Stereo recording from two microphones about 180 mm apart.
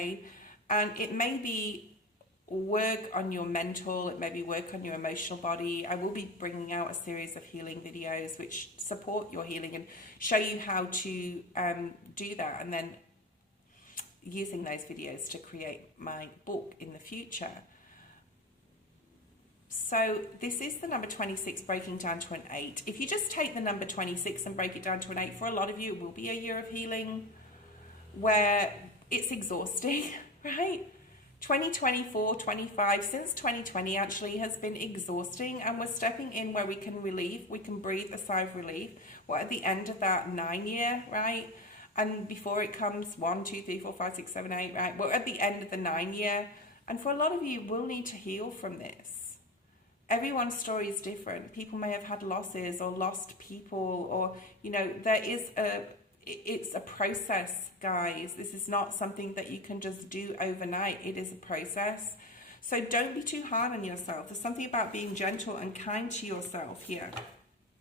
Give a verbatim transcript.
And it may be work on your mental, it may be work on your emotional body. I will be bringing out a series of healing videos which support your healing and show you how to um, do that, and then using those videos to create my book in the future. So this is the number twenty-six breaking down to an eight. If you just take the number twenty-six and break it down to an eight, for a lot of you it will be a year of healing where it's exhausting, right? twenty twenty-four, twenty-five, since twenty twenty actually has been exhausting, and we're stepping in where we can relieve, we can breathe a sigh of relief. We're at the end of that nine year, right? And before it comes one, two, three, four, five, six, seven, eight, right? We're at the end of the nine year. And for a lot of you, we'll need to heal from this. Everyone's story is different. People may have had losses or lost people, or, you know, there is a, it's a process, guys. This is not something that you can just do overnight. It is a process. So don't be too hard on yourself. There's something about being gentle and kind to yourself here.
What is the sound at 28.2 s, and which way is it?
Speech, 45° left (ahead or behind).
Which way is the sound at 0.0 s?
50° left (ahead or behind).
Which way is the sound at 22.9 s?
45° left (ahead or behind).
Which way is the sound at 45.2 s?
50° left (ahead or behind).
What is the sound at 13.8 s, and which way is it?
A man's voice, 50° left (ahead or behind).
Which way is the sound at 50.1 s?
50° left (ahead or behind).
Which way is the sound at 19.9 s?
50° left (ahead or behind).